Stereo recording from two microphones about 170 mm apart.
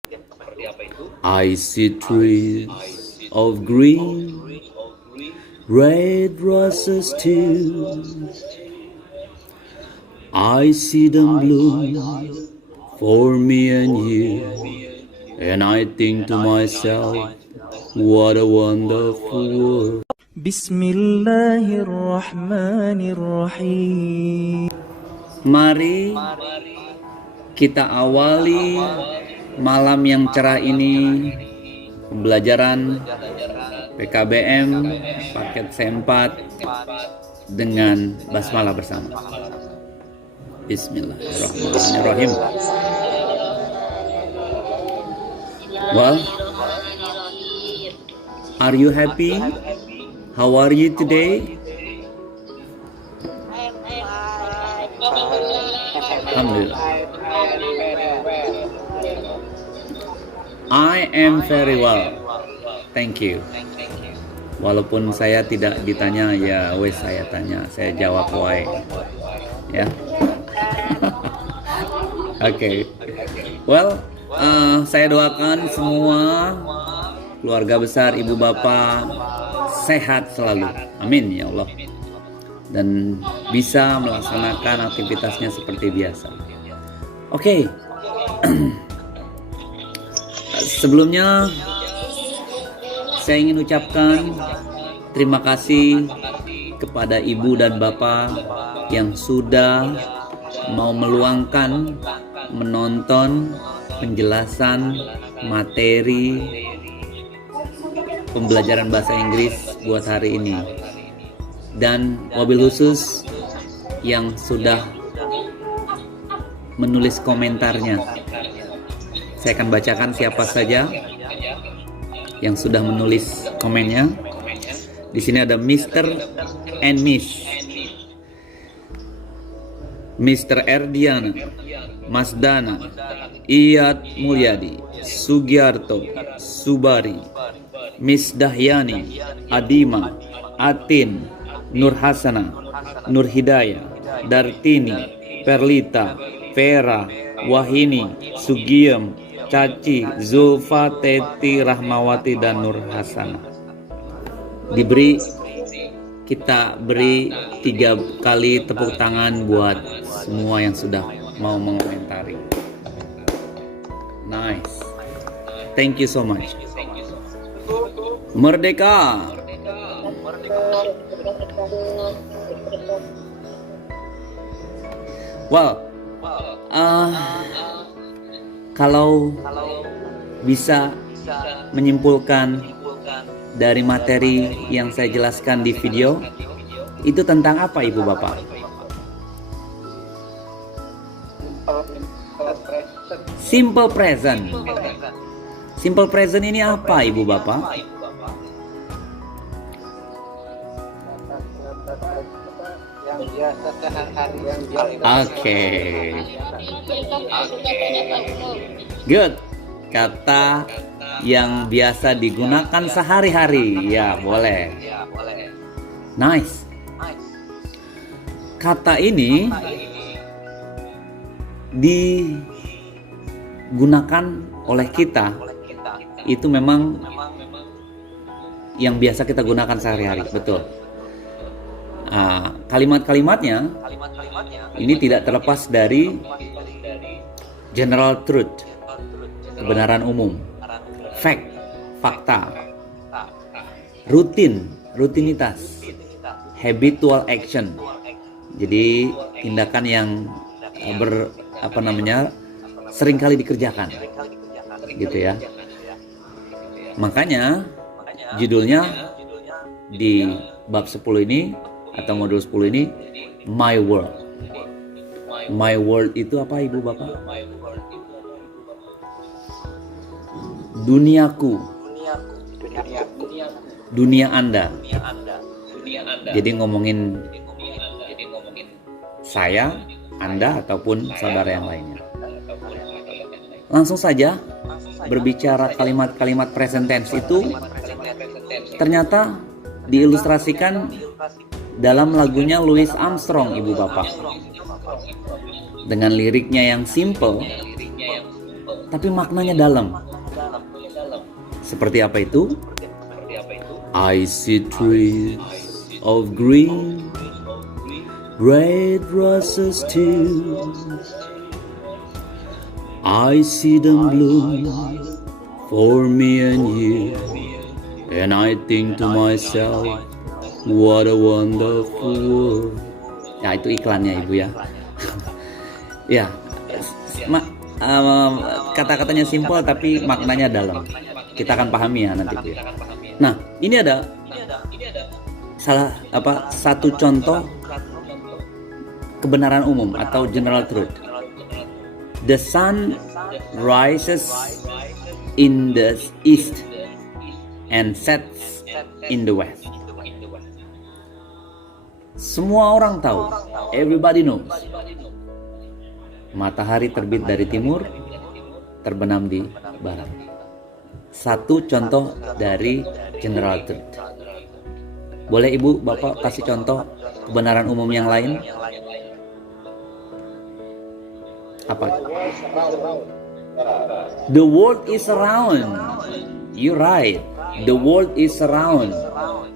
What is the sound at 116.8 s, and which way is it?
Speech, 65° left (ahead or behind).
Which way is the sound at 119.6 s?
75° left (ahead or behind).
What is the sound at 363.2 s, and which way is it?
Speech, 70° left (ahead or behind).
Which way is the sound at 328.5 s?
80° left.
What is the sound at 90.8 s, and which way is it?
A man's voice, 70° left (ahead or behind).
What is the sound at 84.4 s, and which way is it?
A man's voice, 80° left.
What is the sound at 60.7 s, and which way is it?
Speech, 70° left (ahead or behind).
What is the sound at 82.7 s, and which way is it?
A man's voice, 65° left (ahead or behind).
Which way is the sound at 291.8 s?
70° left (ahead or behind).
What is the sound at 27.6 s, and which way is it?
Speech, 65° left (ahead or behind).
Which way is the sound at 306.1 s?
70° left (ahead or behind).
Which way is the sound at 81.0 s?
60° left (ahead or behind).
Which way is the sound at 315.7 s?
85° left.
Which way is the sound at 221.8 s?
70° left (ahead or behind).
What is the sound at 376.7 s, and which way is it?
Speech, 75° left (ahead or behind).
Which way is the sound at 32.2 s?
55° left (ahead or behind).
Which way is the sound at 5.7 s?
75° left (ahead or behind).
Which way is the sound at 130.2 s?
70° left (ahead or behind).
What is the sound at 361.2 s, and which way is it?
Speech, 80° left.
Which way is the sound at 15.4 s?
70° left (ahead or behind).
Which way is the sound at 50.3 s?
70° left (ahead or behind).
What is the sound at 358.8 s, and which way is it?
Speech, 80° left.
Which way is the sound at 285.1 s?
75° left (ahead or behind).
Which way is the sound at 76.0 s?
75° left (ahead or behind).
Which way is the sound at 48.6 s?
70° left (ahead or behind).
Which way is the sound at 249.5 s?
75° left (ahead or behind).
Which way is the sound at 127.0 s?
30° right (ahead or behind).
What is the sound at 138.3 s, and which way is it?
Speech, 70° left (ahead or behind).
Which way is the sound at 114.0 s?
65° left (ahead or behind).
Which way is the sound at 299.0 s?
70° left (ahead or behind).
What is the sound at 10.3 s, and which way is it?
Speech, 70° left (ahead or behind).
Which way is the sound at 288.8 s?
75° left (ahead or behind).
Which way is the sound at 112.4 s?
70° left (ahead or behind).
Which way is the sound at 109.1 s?
75° left (ahead or behind).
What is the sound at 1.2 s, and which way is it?
Speech, 70° left (ahead or behind).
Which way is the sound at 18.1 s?
70° left (ahead or behind).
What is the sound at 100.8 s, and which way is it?
Speech, 60° left (ahead or behind).